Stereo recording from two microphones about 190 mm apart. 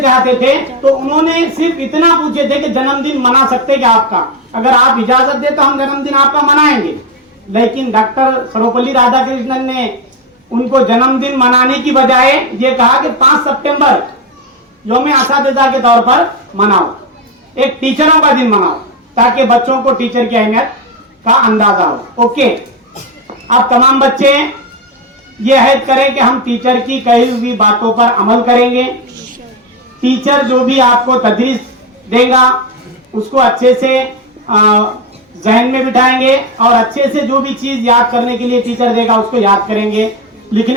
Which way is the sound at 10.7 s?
30° right (ahead or behind).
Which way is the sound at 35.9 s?
40° right (ahead or behind).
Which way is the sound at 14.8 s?
35° right (ahead or behind).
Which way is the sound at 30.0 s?
35° right (ahead or behind).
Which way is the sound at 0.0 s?
40° right (ahead or behind).